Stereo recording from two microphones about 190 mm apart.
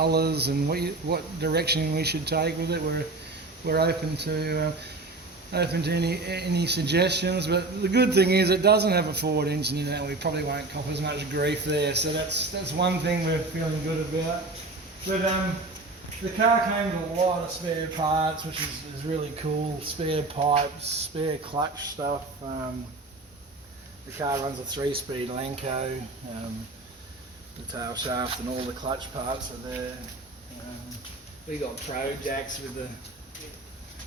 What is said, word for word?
colours and we, what direction we should take with it. We're we're open to uh, open to any any suggestions. But the good thing is it doesn't have a forward engine in it. We probably won't cop as much grief there. So that's that's one thing we're feeling good about. But um, the car came with a lot of spare parts, which is, is really cool. Spare pipes, spare clutch stuff. Um, the car runs a three-speed Lenco. Um, the tail shaft and all the clutch parts are there. Um, we got Pro Jacks with the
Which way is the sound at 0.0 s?
55° right (ahead or behind).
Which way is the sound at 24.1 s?
15° right (ahead or behind).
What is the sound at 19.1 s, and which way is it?
Speech, 35° right (ahead or behind).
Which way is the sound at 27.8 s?
20° right (ahead or behind).